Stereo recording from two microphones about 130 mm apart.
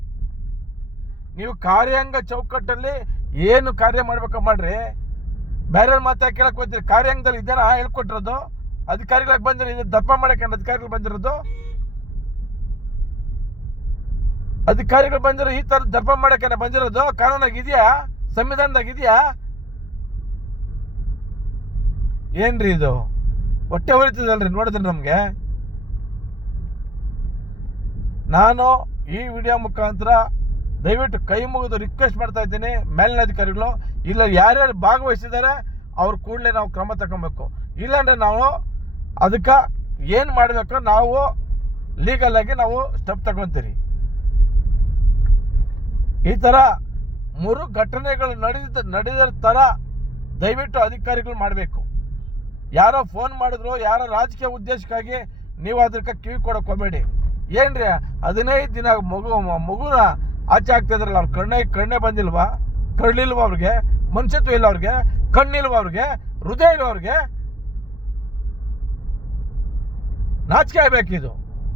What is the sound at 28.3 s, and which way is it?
A man's voice, 25° right (ahead or behind).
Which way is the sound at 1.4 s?
25° right (ahead or behind).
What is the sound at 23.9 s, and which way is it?
A man's voice, 35° right (ahead or behind).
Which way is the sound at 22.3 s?
30° right (ahead or behind).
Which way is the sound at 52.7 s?
30° right (ahead or behind).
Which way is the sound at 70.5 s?
25° right (ahead or behind).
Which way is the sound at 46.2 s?
25° right (ahead or behind).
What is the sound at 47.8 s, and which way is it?
Speech, 25° right (ahead or behind).